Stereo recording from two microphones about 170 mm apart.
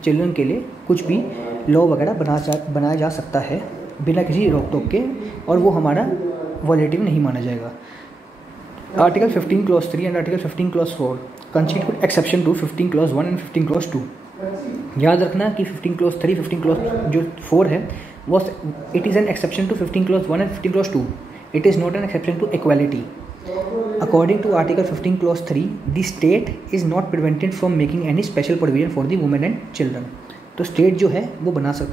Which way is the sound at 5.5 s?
5° left (ahead or behind).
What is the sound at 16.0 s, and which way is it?
A man's voice, 10° left (ahead or behind).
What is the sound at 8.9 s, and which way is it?
Speech, 5° left (ahead or behind).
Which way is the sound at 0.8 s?
10° left (ahead or behind).